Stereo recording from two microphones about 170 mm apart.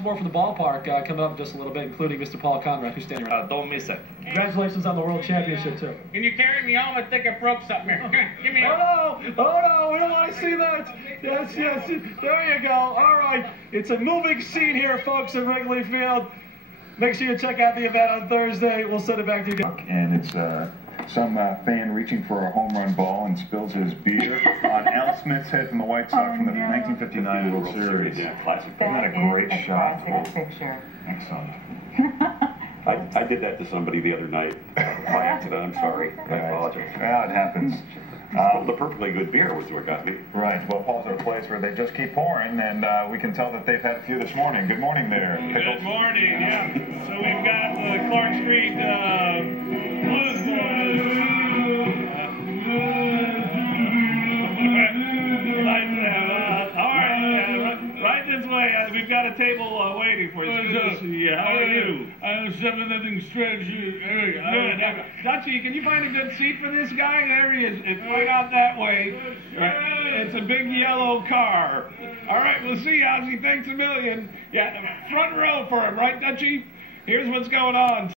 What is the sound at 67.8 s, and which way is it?
A man's voice, 55° right (ahead or behind).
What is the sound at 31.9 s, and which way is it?
Speech, 40° left (ahead or behind).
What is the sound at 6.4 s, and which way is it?
A woman's voice, 45° left (ahead or behind).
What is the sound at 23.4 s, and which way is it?
Speech, 45° left (ahead or behind).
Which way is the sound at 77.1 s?
50° right (ahead or behind).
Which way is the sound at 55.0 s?
55° right (ahead or behind).